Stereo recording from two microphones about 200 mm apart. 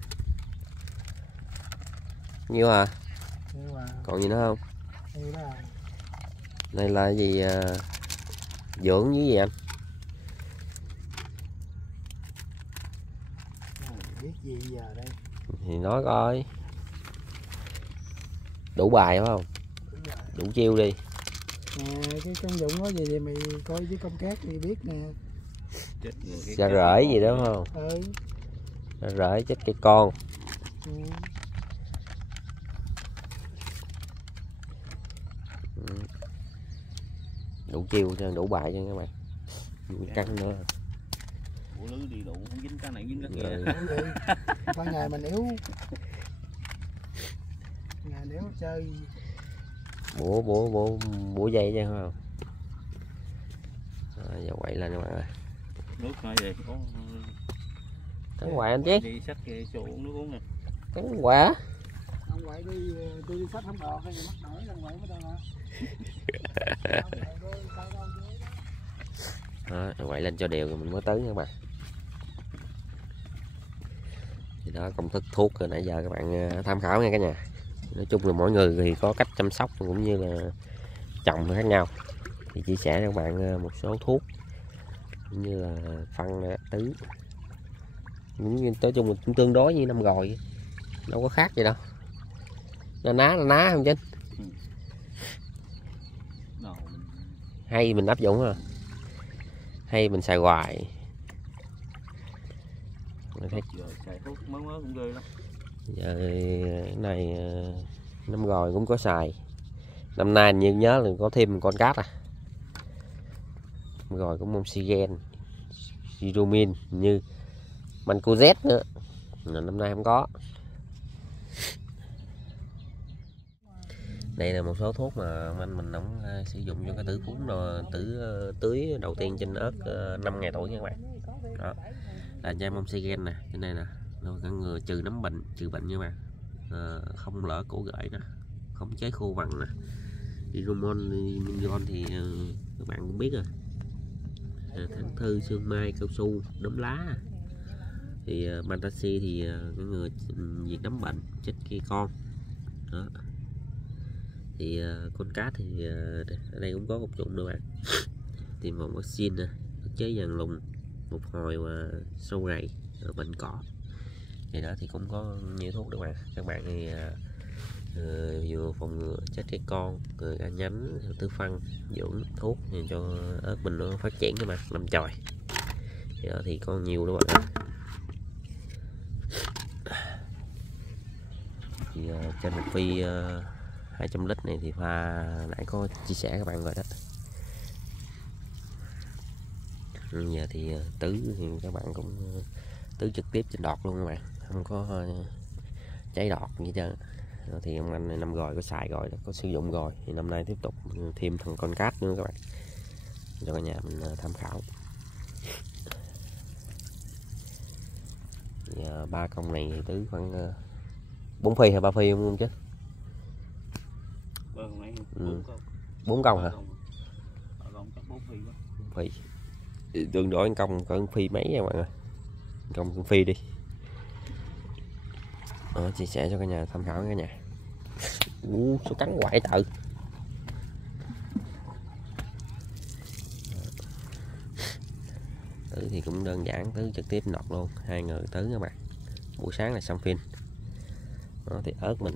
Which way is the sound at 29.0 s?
10° left (ahead or behind).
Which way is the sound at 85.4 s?
10° left (ahead or behind).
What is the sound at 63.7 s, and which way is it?
Speech, 5° right (ahead or behind).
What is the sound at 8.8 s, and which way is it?
Speech, 15° left (ahead or behind).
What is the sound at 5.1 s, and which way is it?
Speech, 15° left (ahead or behind).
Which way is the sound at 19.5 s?
Centre (ahead or behind).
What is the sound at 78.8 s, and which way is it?
Speech, 10° left (ahead or behind).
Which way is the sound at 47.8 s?
10° left (ahead or behind).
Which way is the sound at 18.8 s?
20° right (ahead or behind).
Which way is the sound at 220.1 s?
5° left (ahead or behind).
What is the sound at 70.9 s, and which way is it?
Speech, 15° left (ahead or behind).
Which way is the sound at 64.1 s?
20° left (ahead or behind).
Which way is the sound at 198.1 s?
10° left (ahead or behind).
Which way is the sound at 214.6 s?
Centre (ahead or behind).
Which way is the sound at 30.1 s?
10° right (ahead or behind).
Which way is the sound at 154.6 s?
5° left (ahead or behind).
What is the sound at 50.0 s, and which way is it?
Speech, 15° left (ahead or behind).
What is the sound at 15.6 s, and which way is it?
Speech, centre (ahead or behind).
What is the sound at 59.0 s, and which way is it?
Speech, 10° left (ahead or behind).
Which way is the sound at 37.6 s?
10° left (ahead or behind).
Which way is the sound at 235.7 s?
Centre (ahead or behind).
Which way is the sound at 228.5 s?
35° right (ahead or behind).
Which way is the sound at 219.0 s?
5° left (ahead or behind).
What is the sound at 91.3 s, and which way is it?
Speech, 20° left (ahead or behind).